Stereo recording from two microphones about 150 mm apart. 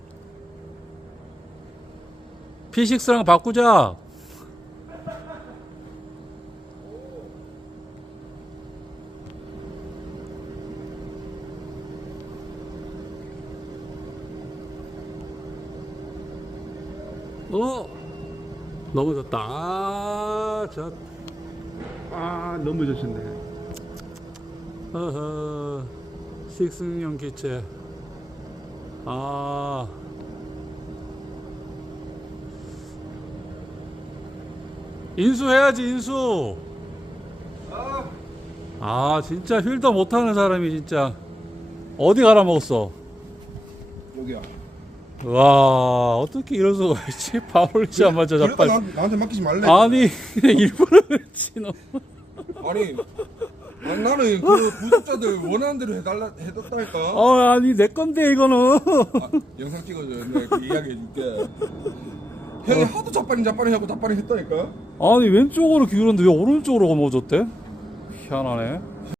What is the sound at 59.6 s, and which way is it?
A man's voice, 90° right.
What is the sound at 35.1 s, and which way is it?
A man's voice, centre (ahead or behind).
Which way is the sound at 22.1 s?
5° left (ahead or behind).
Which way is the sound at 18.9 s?
Centre (ahead or behind).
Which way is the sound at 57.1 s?
5° left (ahead or behind).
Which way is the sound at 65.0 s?
15° left (ahead or behind).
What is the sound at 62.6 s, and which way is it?
Speech, 55° right (ahead or behind).